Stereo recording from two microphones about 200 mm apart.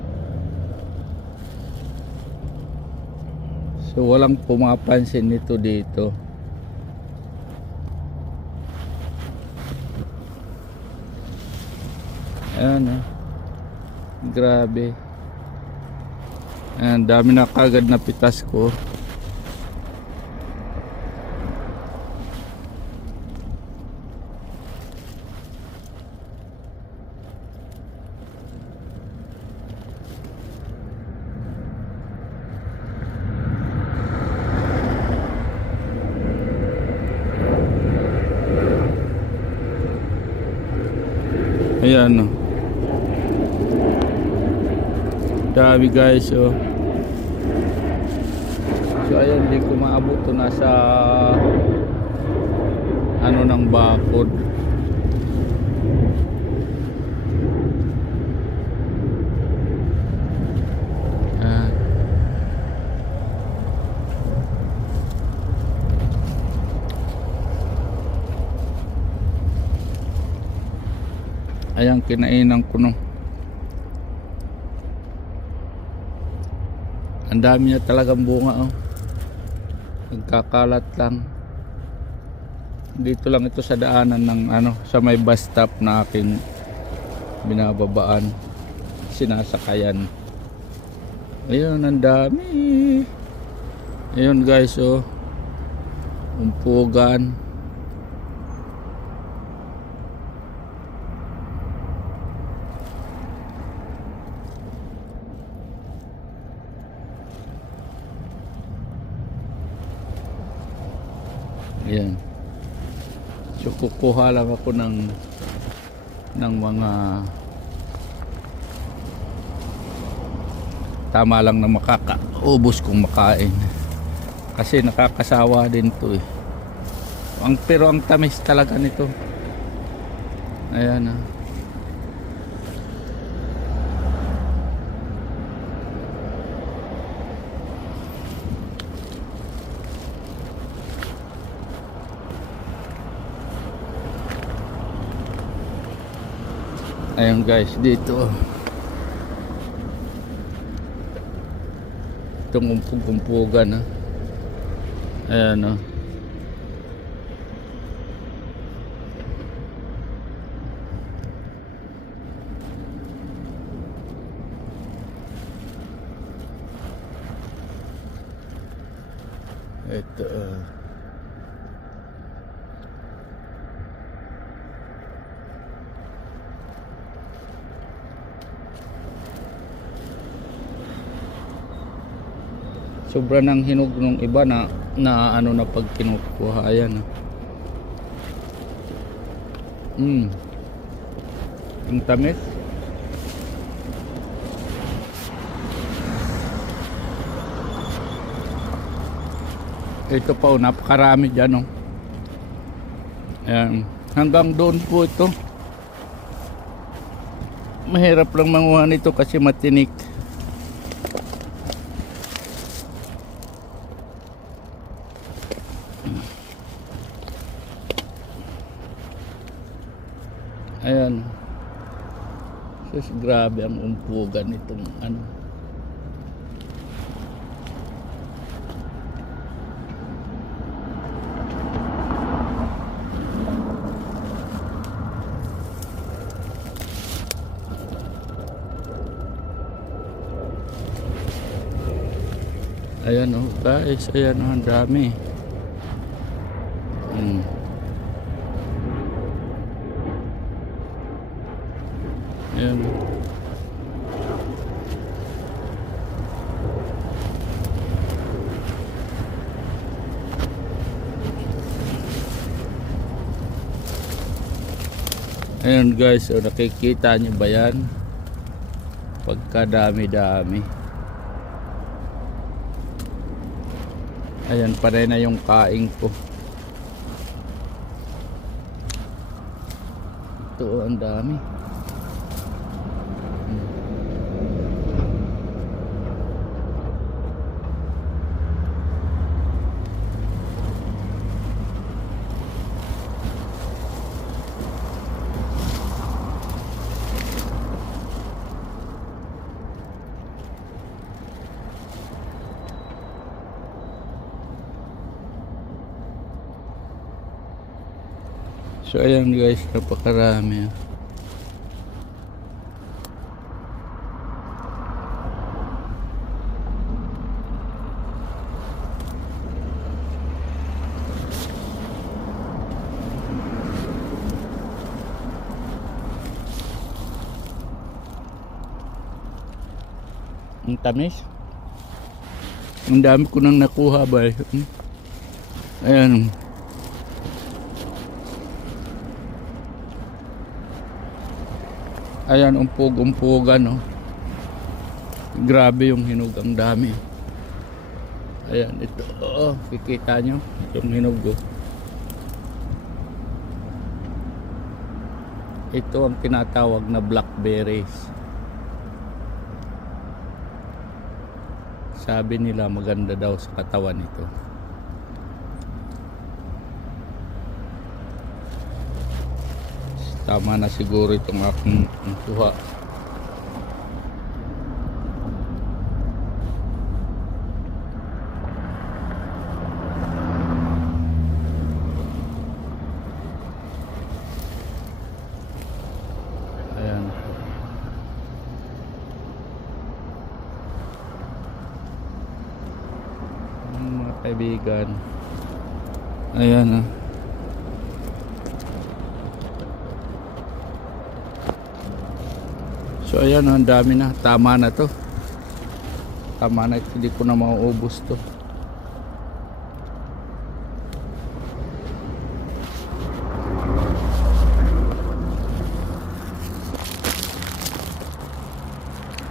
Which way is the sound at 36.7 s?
90° left.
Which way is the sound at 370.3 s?
55° left (ahead or behind).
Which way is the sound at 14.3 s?
60° left (ahead or behind).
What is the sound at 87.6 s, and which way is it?
Speech, 55° left (ahead or behind).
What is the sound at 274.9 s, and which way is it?
Speech, 70° left (ahead or behind).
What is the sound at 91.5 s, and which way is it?
Speech, 70° left (ahead or behind).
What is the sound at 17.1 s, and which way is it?
Speech, 90° left.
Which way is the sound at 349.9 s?
60° left (ahead or behind).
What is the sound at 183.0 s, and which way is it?
A man's voice, 45° left (ahead or behind).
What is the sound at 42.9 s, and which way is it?
Vehicle, 50° left (ahead or behind).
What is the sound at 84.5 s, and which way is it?
A man's voice, 90° left.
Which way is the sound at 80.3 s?
65° left (ahead or behind).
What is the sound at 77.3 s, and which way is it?
Speech, 85° left.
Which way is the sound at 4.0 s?
60° left (ahead or behind).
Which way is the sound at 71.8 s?
60° left (ahead or behind).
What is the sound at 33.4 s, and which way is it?
Vehicle, 60° left (ahead or behind).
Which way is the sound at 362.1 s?
55° left (ahead or behind).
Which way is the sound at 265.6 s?
70° left (ahead or behind).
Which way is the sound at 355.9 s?
60° left (ahead or behind).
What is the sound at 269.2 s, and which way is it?
Speech, 60° left (ahead or behind).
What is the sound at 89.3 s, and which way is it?
Speech, 55° left (ahead or behind).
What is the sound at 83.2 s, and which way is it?
Speech, 60° left (ahead or behind).